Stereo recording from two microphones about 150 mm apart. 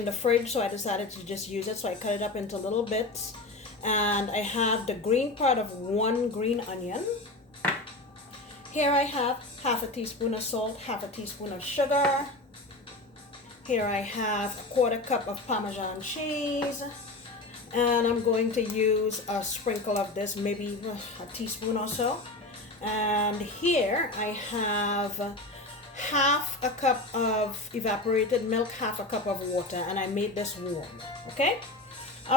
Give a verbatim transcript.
in the fridge, so I decided to just use it. So I cut it up into little bits, and I have the green part of one green onion. Here I have half a teaspoon of salt, half a teaspoon of sugar. Here I have a quarter cup of Parmesan cheese, and I'm going to use a sprinkle of this, maybe a teaspoon or so. And here I have half a cup of evaporated milk, half a cup of water, and I made this warm, okay?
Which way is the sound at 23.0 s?
50° left (ahead or behind).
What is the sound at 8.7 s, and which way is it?
A woman's voice, 50° left (ahead or behind).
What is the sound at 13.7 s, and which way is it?
A woman's voice, 55° left (ahead or behind).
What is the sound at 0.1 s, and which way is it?
A woman's voice, 45° left (ahead or behind).